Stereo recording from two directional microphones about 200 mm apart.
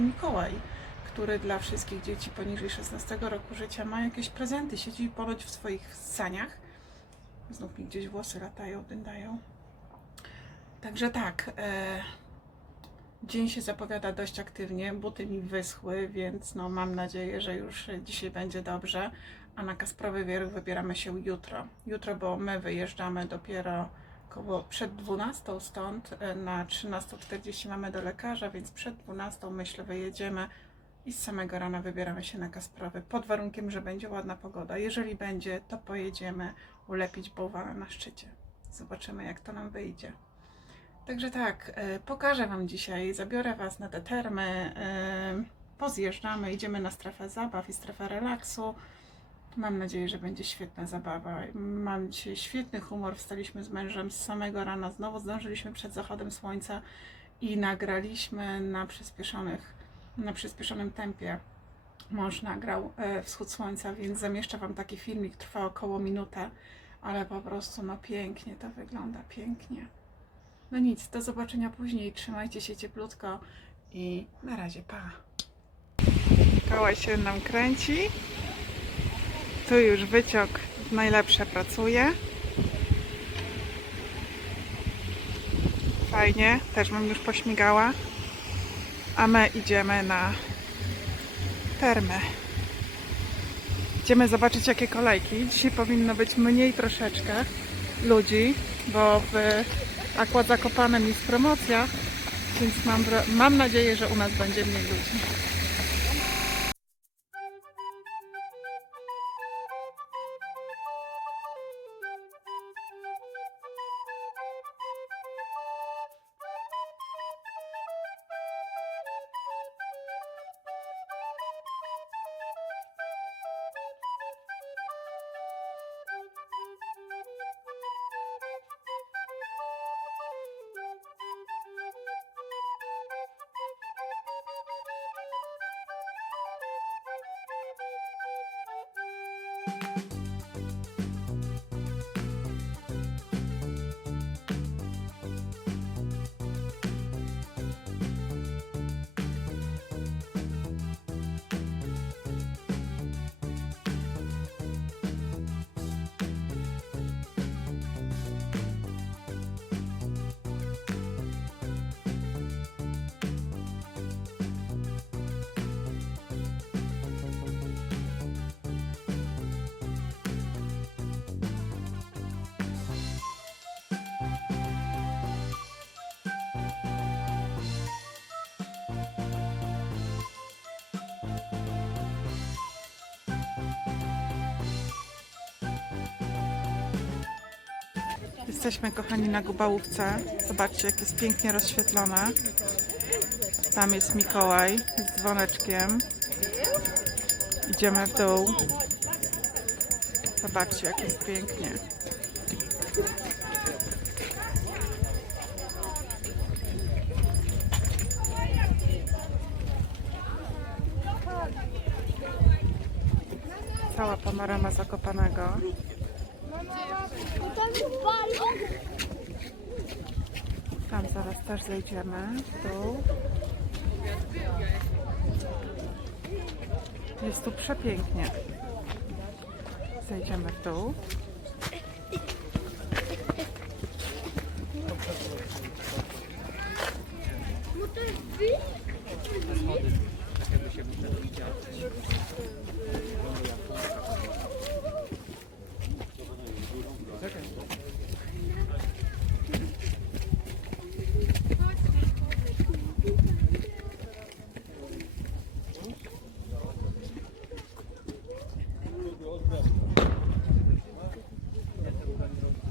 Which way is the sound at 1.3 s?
Centre (ahead or behind).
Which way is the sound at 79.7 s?
Centre (ahead or behind).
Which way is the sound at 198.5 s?
30° right (ahead or behind).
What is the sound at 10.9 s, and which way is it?
Speech, centre (ahead or behind).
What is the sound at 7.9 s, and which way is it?
Speech, centre (ahead or behind).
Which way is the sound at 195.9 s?
5° left (ahead or behind).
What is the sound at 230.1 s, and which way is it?
A woman's voice, 5° right (ahead or behind).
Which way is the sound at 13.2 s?
Centre (ahead or behind).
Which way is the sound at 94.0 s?
Centre (ahead or behind).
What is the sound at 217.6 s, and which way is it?
Speech, 30° left (ahead or behind).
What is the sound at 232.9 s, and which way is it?
Walk, centre (ahead or behind).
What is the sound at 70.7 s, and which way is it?
Speech, centre (ahead or behind).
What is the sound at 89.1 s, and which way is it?
Speech, 5° right (ahead or behind).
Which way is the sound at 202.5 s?
55° right (ahead or behind).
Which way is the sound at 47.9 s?
Centre (ahead or behind).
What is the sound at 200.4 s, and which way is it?
Speech, centre (ahead or behind).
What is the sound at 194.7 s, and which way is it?
Speech, 5° left (ahead or behind).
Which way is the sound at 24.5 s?
Centre (ahead or behind).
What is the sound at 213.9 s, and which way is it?
Music, 5° right (ahead or behind).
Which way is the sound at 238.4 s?
55° left (ahead or behind).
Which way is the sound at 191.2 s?
5° right (ahead or behind).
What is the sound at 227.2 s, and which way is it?
A woman's voice, 10° right (ahead or behind).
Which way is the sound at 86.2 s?
Centre (ahead or behind).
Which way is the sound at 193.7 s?
5° right (ahead or behind).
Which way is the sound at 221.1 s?
10° right (ahead or behind).